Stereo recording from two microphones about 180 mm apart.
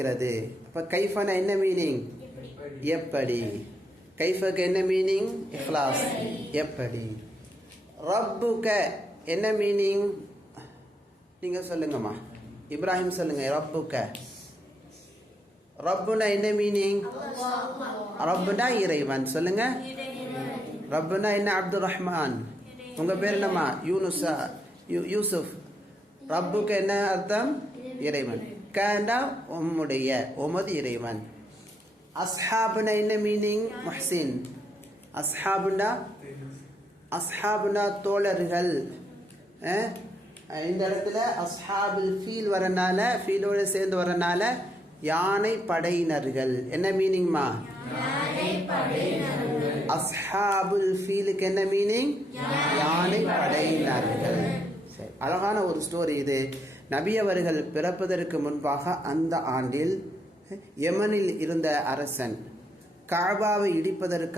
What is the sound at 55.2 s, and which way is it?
Speech, 10° right (ahead or behind).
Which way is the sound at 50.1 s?
10° right (ahead or behind).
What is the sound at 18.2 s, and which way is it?
A man's voice, 10° right (ahead or behind).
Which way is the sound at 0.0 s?
15° right (ahead or behind).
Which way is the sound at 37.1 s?
10° right (ahead or behind).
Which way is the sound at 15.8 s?
10° right (ahead or behind).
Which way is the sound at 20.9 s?
10° right (ahead or behind).